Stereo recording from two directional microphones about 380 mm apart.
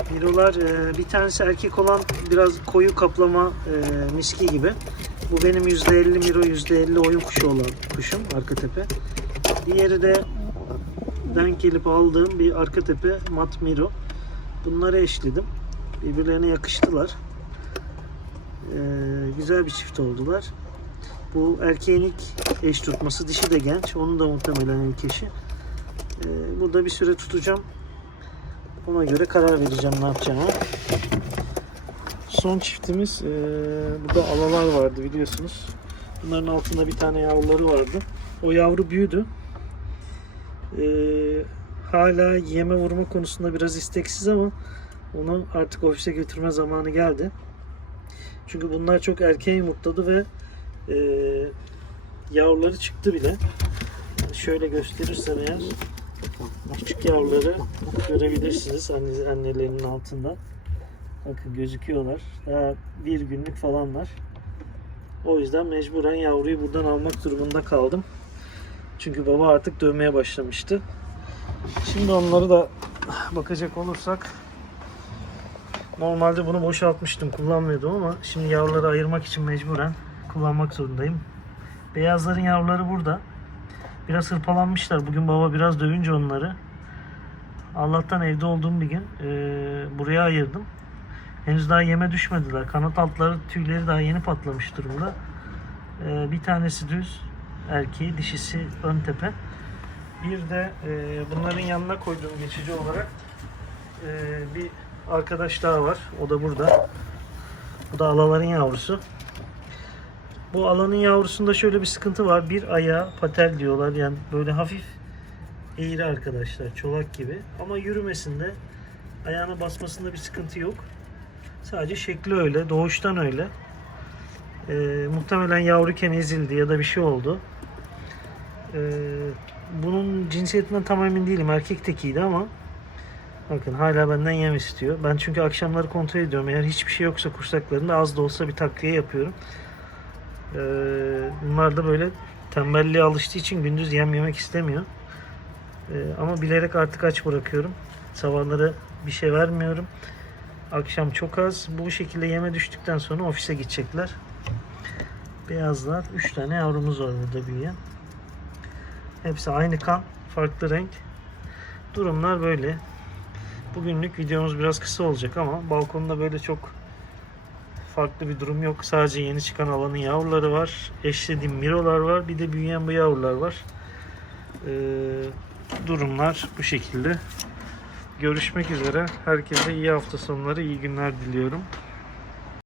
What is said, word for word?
Mirolar e, bir tanesi erkek olan biraz koyu kaplama e, miski gibi. Bu benim yüzde elli Miro, yüzde elli oyun kuşu olan kuşum, arka tepe. Diğeri de denk gelip aldığım bir arka tepe mat Miro. Bunları eşledim. Birbirlerine yakıştılar. Ee, güzel bir çift oldular. Bu erkeğin ilk eş tutması. Dişi de genç. Onun da muhtemelen ilk eşi. Ee, burada bir süre tutacağım. Ona göre karar vereceğim ne yapacağımı. Son çiftimiz, e, burada alalar vardı biliyorsunuz. Bunların altında bir tane yavruları vardı. O yavru büyüdü. E, hala yeme vurma konusunda biraz isteksiz ama onu artık ofise götürme zamanı geldi. Çünkü bunlar çok erken yumurtladı ve e, yavruları çıktı bile. Şöyle gösterirsem eğer, küçük yavruları görebilirsiniz anne, annelerinin altında. Bakın gözüküyorlar. Daha bir günlük falanlar. O yüzden mecburen yavruyu buradan almak durumunda kaldım. Çünkü baba artık dövmeye başlamıştı. Şimdi onları da bakacak olursak, normalde bunu boşaltmıştım, kullanmıyordum ama şimdi yavruları ayırmak için mecburen kullanmak zorundayım. Beyazların yavruları burada. Biraz hırpalanmışlar. Bugün baba biraz dövünce onları. Allah'tan evde olduğum bir gün e, buraya ayırdım. Henüz daha yeme düşmediler. Kanat altları, tüyleri daha yeni patlamış durumda. E, bir tanesi düz erkeği, dişisi ön tepe. Bir de e, bunların yanına koyduğum geçici olarak e, bir arkadaş daha var. O da burada. Bu da alaların yavrusu. Bu alanın yavrusunda şöyle bir sıkıntı var. Bir ayağı patel diyorlar. Yani böyle hafif eğri arkadaşlar. Çolak gibi. Ama yürümesinde, ayağına basmasında bir sıkıntı yok. Sadece şekli öyle. Doğuştan öyle. Ee, muhtemelen yavruken ezildi ya da bir şey oldu. Ee, bunun cinsiyetinden tam emin değilim. Erkek tekiydi ama bakın hala benden yem istiyor. Ben çünkü akşamları kontrol ediyorum. Eğer hiçbir şey yoksa kursaklarında az da olsa bir takviye yapıyorum. Ee, bunlar da böyle tembelliğe alıştığı için gündüz yem yemek istemiyor. Ee, ama bilerek artık aç bırakıyorum. Sabahları bir şey vermiyorum. Akşam çok az. Bu şekilde yeme düştükten sonra ofise gidecekler. Beyazlar. üç tane yavrumuz var burada büyüyen. Hepsi aynı kan. Farklı renk. Durumlar böyle. Bugünlük videomuz biraz kısa olacak ama balkonda böyle çok farklı bir durum yok. Sadece yeni çıkan alanın yavruları var. Eşlediğim mirolar var. Bir de büyüyen bu yavrular var. Ee, durumlar bu şekilde. Görüşmek üzere. Herkese iyi hafta sonları, iyi günler diliyorum.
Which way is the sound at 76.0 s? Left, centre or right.
Centre.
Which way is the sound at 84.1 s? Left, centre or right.
Centre.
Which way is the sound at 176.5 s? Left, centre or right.
Right.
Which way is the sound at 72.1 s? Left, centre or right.
Centre.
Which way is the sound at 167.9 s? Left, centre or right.
Centre.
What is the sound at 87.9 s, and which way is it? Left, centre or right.
Speech, centre.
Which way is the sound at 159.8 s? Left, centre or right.
Centre.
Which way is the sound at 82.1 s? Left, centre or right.
Centre.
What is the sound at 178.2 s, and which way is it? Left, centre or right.
Speech, centre.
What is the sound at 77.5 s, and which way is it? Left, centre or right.
Speech, centre.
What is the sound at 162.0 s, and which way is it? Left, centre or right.
Speech, centre.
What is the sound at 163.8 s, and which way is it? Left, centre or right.
Speech, centre.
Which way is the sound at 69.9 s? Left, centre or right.
Centre.